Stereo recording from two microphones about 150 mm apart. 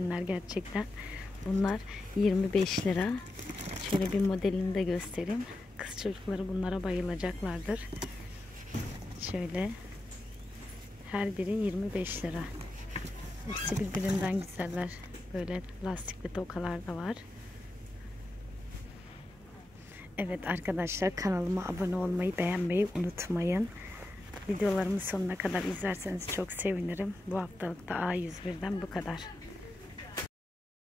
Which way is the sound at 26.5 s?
10° right (ahead or behind).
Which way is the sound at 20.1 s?
10° right (ahead or behind).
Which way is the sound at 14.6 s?
10° right (ahead or behind).